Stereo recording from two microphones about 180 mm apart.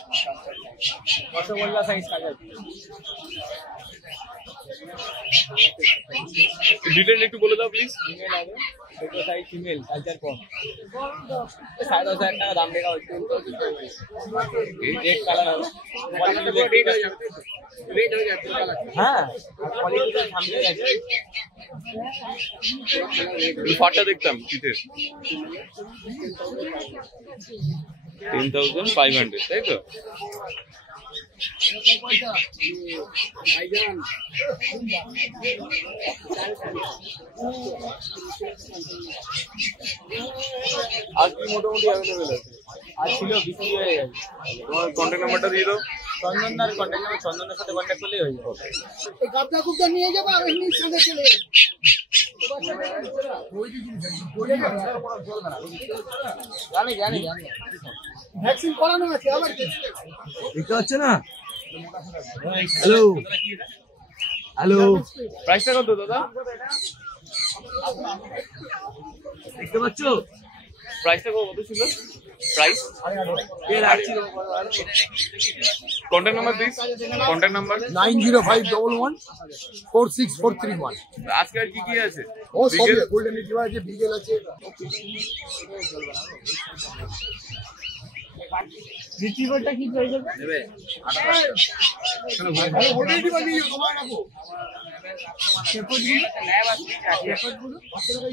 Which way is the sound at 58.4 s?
10° right (ahead or behind).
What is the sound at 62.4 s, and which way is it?
Speech, 65° right (ahead or behind).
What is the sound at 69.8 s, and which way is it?
A man's voice, 5° left (ahead or behind).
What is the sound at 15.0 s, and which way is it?
A man's voice, 30° left (ahead or behind).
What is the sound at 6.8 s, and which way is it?
Speech, 30° right (ahead or behind).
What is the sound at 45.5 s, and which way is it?
Speech, 20° right (ahead or behind).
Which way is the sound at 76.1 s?
5° right (ahead or behind).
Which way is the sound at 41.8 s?
20° right (ahead or behind).